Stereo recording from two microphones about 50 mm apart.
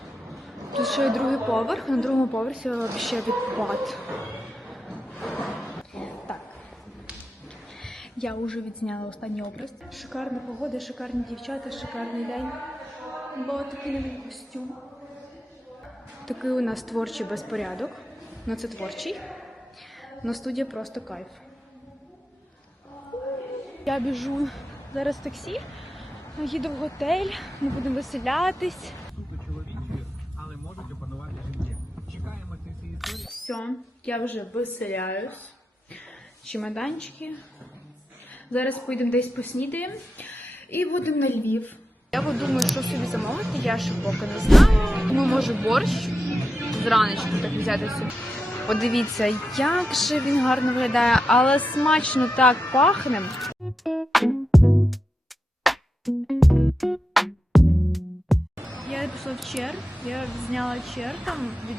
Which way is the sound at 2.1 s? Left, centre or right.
Left.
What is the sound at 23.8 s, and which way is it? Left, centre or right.
A woman's voice, centre.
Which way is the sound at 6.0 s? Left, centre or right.
Left.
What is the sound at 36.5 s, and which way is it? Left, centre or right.
A woman's voice, centre.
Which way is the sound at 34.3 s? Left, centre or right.
Left.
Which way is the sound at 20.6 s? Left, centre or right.
Centre.